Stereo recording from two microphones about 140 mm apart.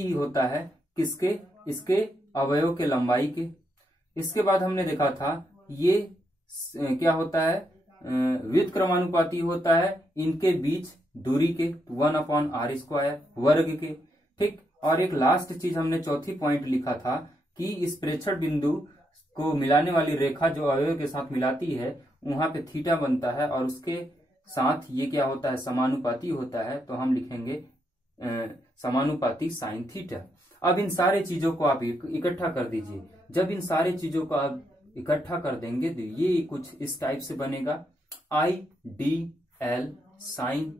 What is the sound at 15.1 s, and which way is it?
Speech, 25° left (ahead or behind).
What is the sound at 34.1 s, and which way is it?
Speech, 10° left (ahead or behind).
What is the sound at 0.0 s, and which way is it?
Speech, 25° left (ahead or behind).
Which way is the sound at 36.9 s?
25° left (ahead or behind).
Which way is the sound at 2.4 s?
25° left (ahead or behind).